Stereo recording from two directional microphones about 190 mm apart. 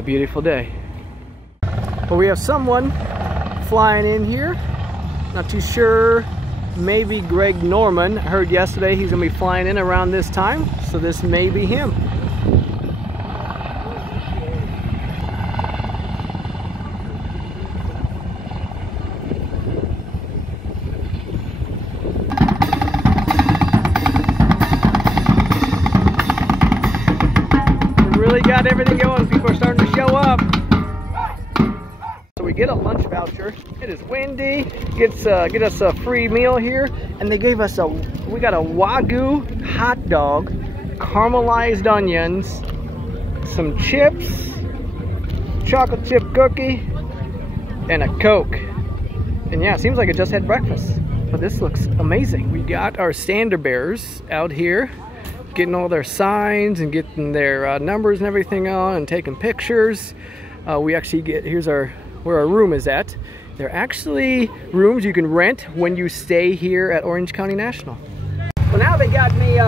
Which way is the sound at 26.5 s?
5° right (ahead or behind).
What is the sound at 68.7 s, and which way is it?
Speech, 15° right (ahead or behind).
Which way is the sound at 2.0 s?
20° right (ahead or behind).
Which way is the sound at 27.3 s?
Centre (ahead or behind).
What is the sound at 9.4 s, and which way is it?
Speech, centre (ahead or behind).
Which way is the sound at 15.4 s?
5° right (ahead or behind).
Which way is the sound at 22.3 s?
Centre (ahead or behind).